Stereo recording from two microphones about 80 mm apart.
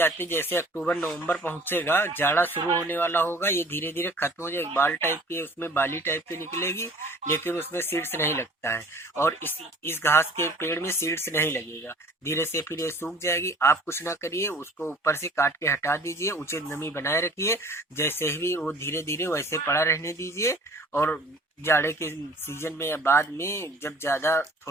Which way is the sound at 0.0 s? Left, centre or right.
Left.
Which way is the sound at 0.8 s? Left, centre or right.
Centre.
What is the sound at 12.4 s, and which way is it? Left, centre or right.
Speech, left.